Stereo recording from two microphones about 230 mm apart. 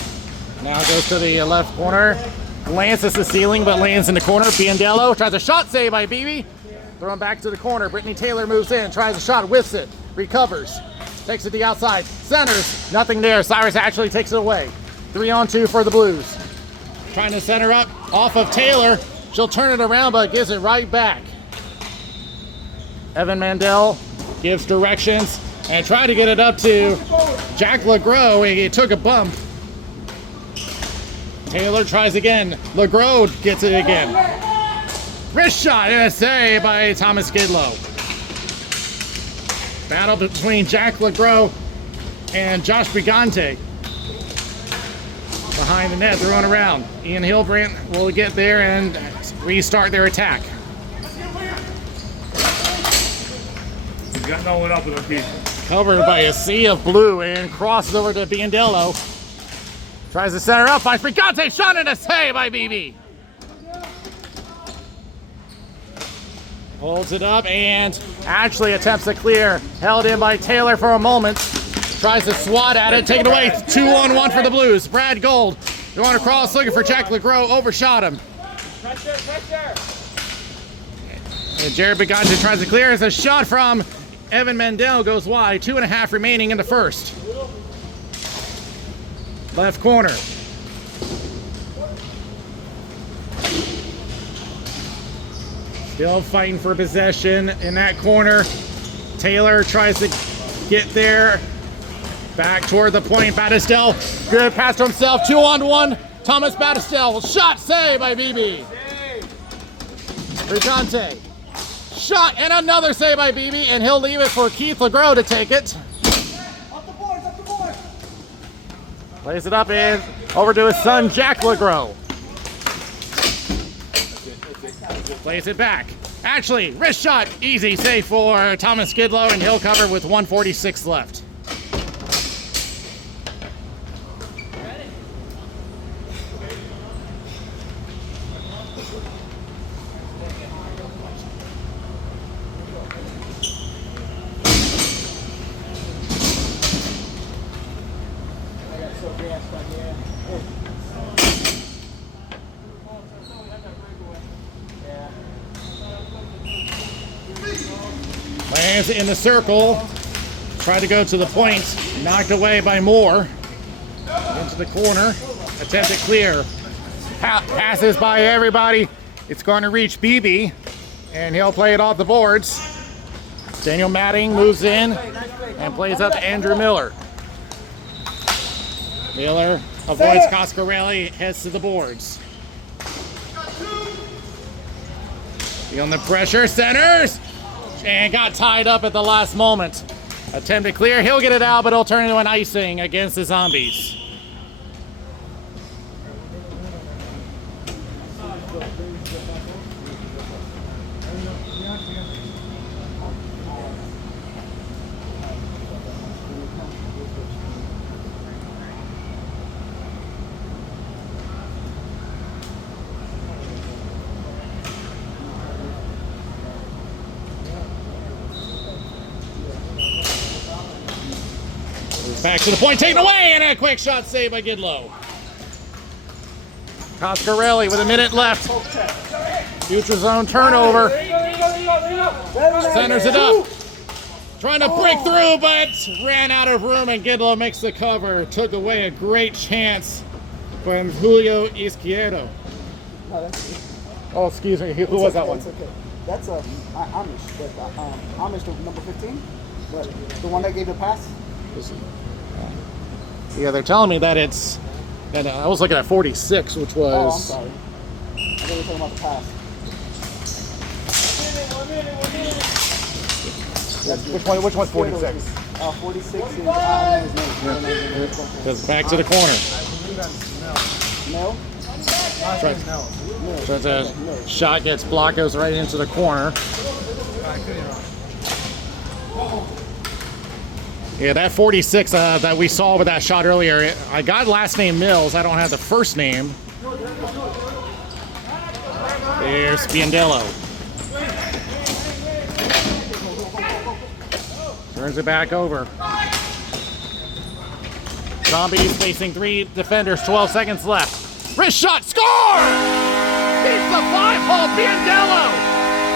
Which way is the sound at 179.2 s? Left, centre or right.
Right.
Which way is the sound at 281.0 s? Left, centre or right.
Right.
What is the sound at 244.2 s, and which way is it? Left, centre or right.
Speech, centre.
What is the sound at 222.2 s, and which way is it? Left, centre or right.
Speech, right.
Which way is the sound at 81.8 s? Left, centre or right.
Right.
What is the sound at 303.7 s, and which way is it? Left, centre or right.
Speech, centre.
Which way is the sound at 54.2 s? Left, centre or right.
Left.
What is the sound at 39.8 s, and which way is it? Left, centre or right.
Speech, right.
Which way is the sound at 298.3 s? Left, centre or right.
Centre.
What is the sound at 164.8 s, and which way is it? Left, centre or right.
Speech, right.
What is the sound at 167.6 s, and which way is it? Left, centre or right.
Speech, left.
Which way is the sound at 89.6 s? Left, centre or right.
Right.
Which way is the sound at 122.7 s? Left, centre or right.
Left.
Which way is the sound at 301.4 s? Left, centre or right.
Left.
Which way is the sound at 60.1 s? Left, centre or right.
Centre.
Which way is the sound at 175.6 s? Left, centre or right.
Centre.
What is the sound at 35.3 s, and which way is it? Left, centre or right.
Speech, right.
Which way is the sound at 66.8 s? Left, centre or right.
Right.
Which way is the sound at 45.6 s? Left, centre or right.
Right.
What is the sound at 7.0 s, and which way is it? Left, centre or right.
Speech, centre.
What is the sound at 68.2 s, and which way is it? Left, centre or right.
Speech, centre.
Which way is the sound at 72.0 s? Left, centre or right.
Right.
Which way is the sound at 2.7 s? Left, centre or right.
Centre.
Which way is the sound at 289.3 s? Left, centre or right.
Right.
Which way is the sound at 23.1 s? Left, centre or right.
Centre.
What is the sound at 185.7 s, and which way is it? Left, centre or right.
Speech, right.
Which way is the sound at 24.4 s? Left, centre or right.
Right.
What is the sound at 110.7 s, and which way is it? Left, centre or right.
Speech, centre.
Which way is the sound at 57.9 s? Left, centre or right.
Right.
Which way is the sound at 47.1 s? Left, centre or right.
Right.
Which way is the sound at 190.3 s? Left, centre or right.
Left.